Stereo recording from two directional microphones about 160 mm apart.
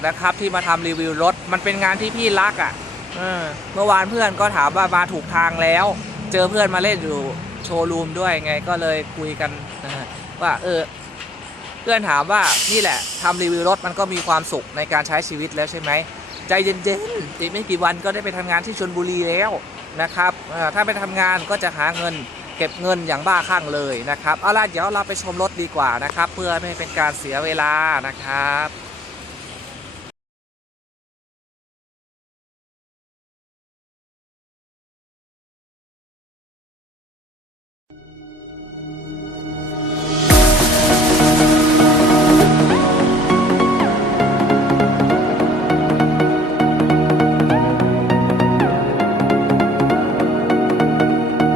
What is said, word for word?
นะครับที่มาทำรีวิวรถมันเป็นงานที่พี่รักอ่ะเออเมื่อวานเพื่อนก็ถามว่ามาถูกทางแล้วเจอเพื่อนมาเล่นอยู่โชว์รูมด้วยไงก็เลยคุยกันว่าเออเพื่อนถามว่านี่แหละทำรีวิวรถมันก็มีความสุขในการใช้ชีวิตแล้วใช่ไหมใจเย็นๆอีกไม่กี่วันก็ได้ไปทำงานที่ชลบุรีแล้วนะครับถ้าไปทำงานก็จะหาเงินเก็บเงินอย่างบ้าคลั่งเลยนะครับเอาล่ะเดี๋ยวเราไปชมรถดีกว่านะครับเพื่อไม่เป็นการเสียเวลานะครับ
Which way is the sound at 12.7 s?
15° right (ahead or behind).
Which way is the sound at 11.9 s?
10° right (ahead or behind).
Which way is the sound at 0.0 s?
10° right (ahead or behind).